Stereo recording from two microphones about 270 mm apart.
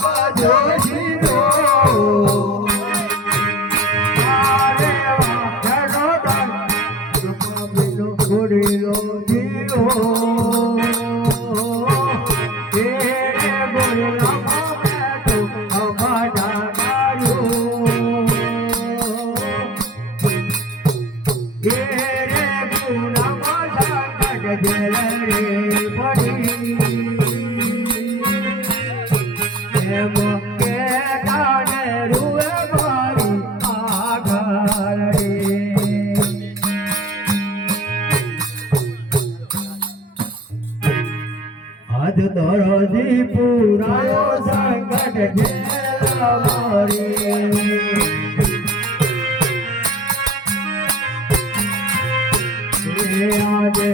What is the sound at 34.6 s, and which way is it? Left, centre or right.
Music, centre.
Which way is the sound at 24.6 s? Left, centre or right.
Centre.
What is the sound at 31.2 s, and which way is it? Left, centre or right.
Music, centre.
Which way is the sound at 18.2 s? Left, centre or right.
Centre.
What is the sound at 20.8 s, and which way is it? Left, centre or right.
Music, centre.